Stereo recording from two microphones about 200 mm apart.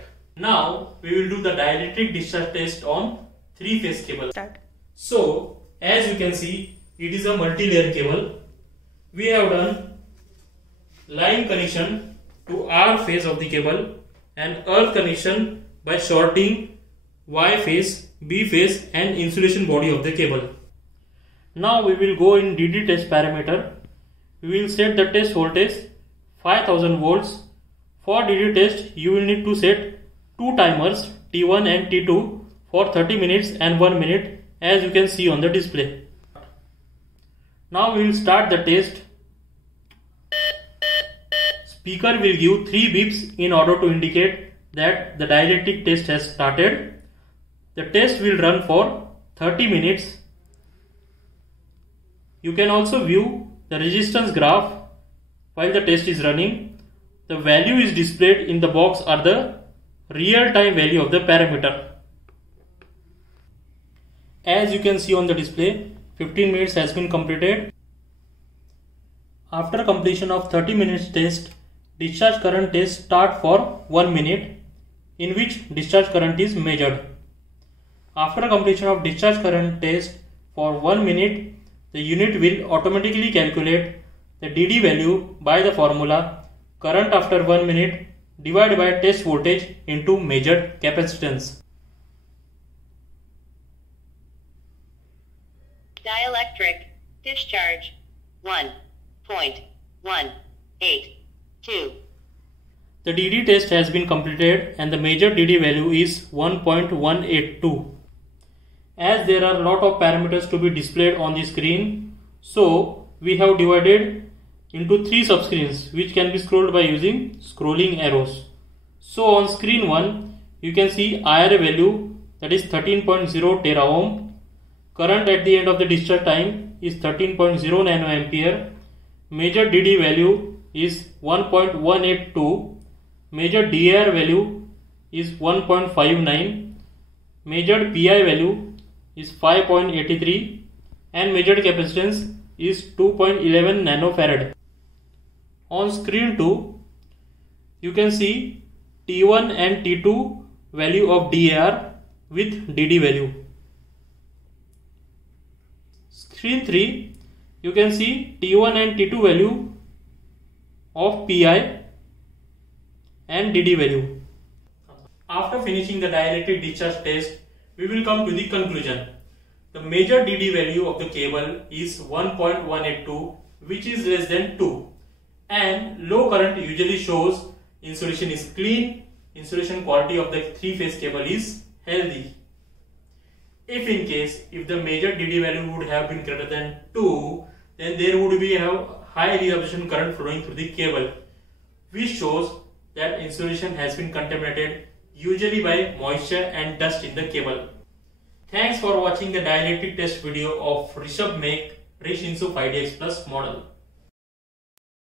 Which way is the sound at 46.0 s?
Centre (ahead or behind).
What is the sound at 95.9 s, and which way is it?
A woman's voice, centre (ahead or behind).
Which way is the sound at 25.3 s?
15° right (ahead or behind).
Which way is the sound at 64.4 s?
Centre (ahead or behind).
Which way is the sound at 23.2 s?
10° right (ahead or behind).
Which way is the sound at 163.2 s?
5° left (ahead or behind).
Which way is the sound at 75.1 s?
15° right (ahead or behind).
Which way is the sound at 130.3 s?
Centre (ahead or behind).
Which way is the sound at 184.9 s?
Centre (ahead or behind).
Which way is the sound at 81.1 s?
Centre (ahead or behind).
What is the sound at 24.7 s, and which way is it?
Speech, centre (ahead or behind).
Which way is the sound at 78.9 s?
Centre (ahead or behind).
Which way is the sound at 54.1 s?
Centre (ahead or behind).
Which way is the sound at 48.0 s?
Centre (ahead or behind).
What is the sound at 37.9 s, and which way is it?
A man's voice, 15° right (ahead or behind).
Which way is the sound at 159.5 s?
Centre (ahead or behind).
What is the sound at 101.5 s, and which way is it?
A woman's voice, centre (ahead or behind).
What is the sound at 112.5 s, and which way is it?
Speech, centre (ahead or behind).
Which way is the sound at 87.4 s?
Centre (ahead or behind).